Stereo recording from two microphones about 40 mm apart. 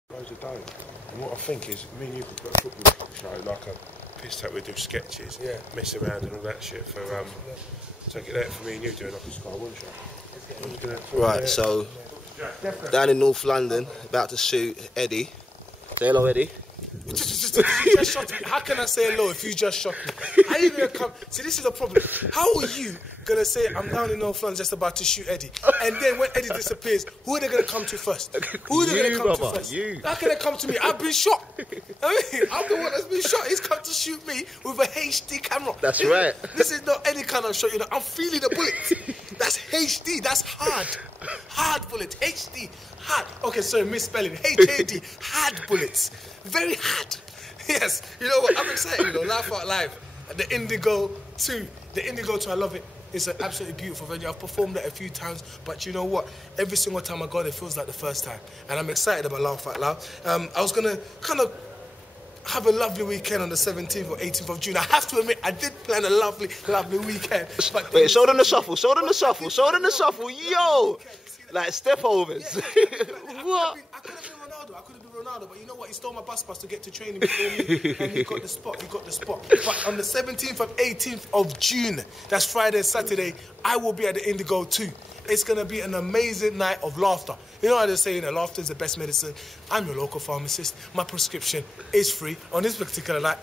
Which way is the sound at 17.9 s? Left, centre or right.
Centre.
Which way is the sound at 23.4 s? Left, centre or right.
Centre.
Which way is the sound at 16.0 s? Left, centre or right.
Right.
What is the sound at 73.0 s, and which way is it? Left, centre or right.
Speech, centre.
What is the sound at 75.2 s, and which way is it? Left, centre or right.
Speech, centre.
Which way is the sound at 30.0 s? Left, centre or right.
Centre.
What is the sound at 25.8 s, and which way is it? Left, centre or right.
A man's voice, centre.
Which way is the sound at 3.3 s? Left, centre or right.
Left.